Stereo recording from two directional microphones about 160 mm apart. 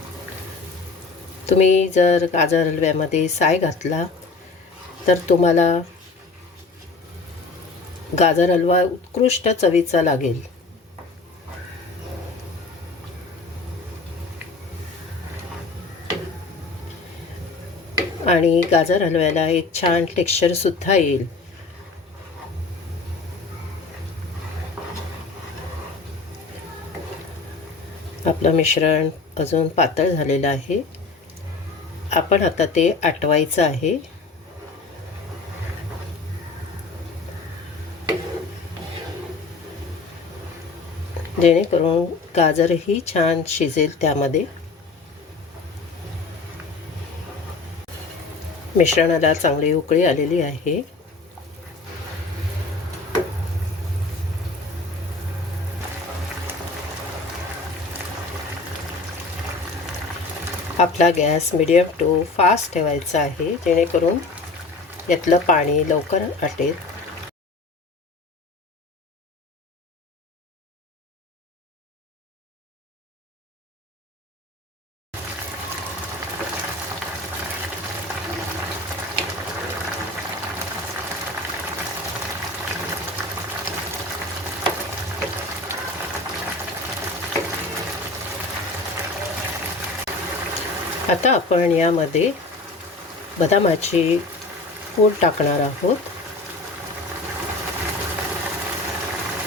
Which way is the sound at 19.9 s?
40° left (ahead or behind).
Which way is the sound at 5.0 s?
45° left (ahead or behind).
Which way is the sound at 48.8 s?
45° left (ahead or behind).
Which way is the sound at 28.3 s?
45° left (ahead or behind).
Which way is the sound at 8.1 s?
45° left (ahead or behind).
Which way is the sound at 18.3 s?
45° left (ahead or behind).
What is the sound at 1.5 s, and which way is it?
Speech, 45° left (ahead or behind).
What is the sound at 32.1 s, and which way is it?
Speech, 45° left (ahead or behind).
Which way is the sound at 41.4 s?
45° left (ahead or behind).